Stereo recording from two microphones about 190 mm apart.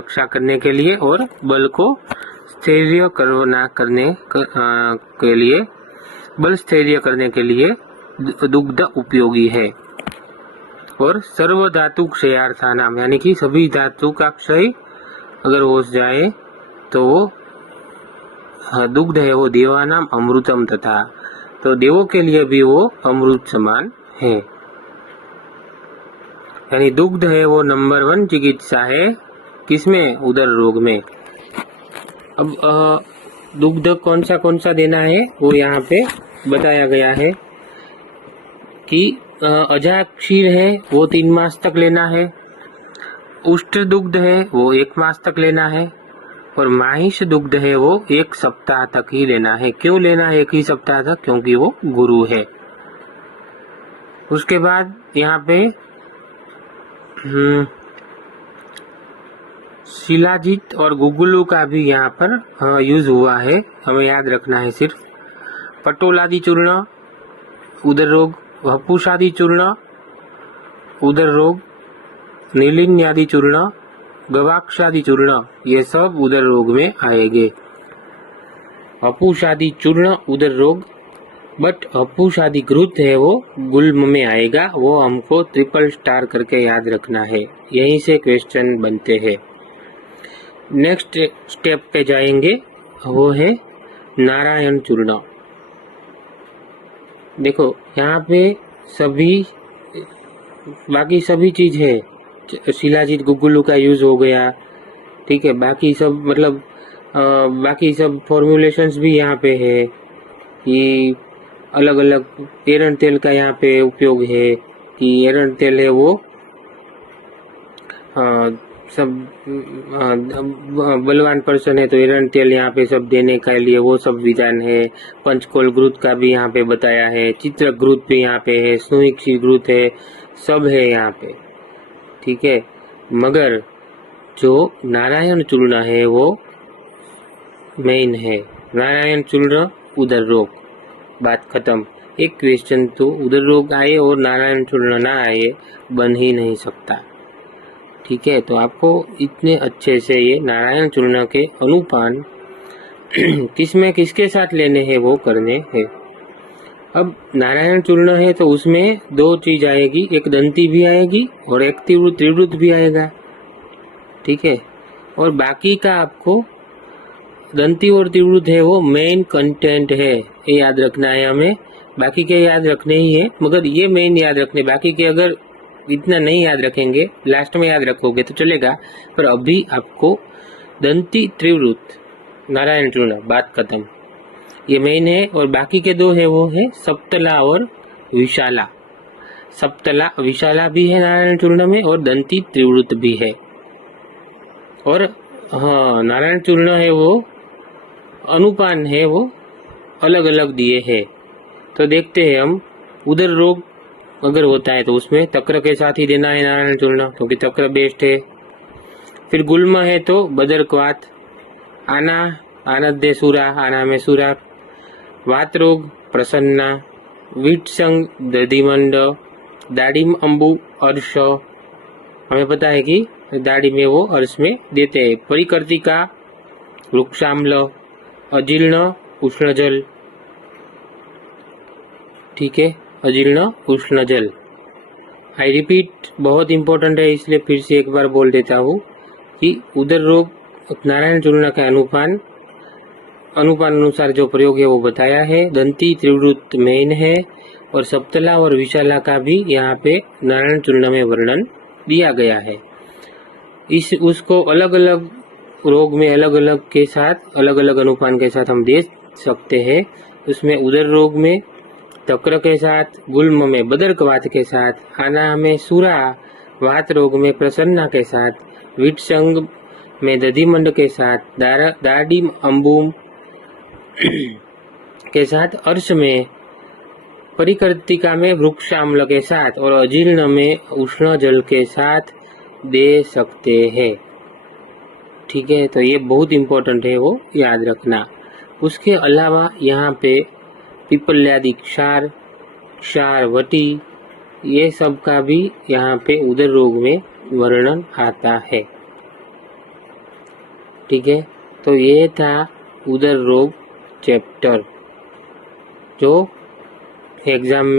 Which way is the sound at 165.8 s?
65° right (ahead or behind).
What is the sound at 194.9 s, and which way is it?
Speech, 65° right (ahead or behind).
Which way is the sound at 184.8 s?
70° right (ahead or behind).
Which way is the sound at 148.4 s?
70° right (ahead or behind).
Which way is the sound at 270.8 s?
65° right (ahead or behind).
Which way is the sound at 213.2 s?
65° right (ahead or behind).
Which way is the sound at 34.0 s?
75° right (ahead or behind).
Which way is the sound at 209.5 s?
70° right (ahead or behind).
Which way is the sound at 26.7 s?
55° right (ahead or behind).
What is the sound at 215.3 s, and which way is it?
Speech, 65° right (ahead or behind).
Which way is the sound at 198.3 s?
70° right (ahead or behind).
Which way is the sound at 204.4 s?
75° right (ahead or behind).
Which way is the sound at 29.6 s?
60° right (ahead or behind).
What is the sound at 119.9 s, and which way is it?
A man's voice, 60° right (ahead or behind).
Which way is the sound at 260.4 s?
65° right (ahead or behind).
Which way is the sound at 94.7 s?
60° right (ahead or behind).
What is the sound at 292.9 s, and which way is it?
Speech, 90° right.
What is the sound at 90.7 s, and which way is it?
A man's voice, 65° right (ahead or behind).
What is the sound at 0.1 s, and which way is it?
Speech, 60° right (ahead or behind).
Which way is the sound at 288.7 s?
60° right (ahead or behind).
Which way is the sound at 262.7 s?
65° right (ahead or behind).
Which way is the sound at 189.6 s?
60° right (ahead or behind).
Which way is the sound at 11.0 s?
60° right (ahead or behind).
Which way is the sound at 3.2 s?
60° right (ahead or behind).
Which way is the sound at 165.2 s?
70° right (ahead or behind).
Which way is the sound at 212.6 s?
70° right (ahead or behind).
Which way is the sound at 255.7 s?
75° right (ahead or behind).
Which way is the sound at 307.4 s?
65° right (ahead or behind).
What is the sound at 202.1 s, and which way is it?
A man's voice, 65° right (ahead or behind).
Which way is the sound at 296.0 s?
85° right.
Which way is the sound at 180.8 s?
65° right (ahead or behind).